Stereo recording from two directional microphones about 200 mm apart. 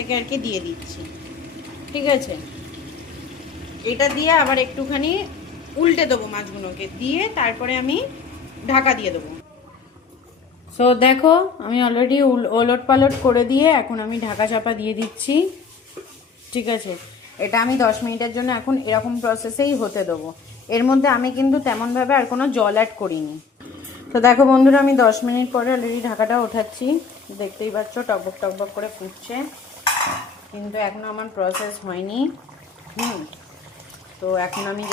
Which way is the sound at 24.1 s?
15° left (ahead or behind).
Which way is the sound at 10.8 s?
30° left (ahead or behind).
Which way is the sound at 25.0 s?
15° left (ahead or behind).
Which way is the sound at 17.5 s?
15° left (ahead or behind).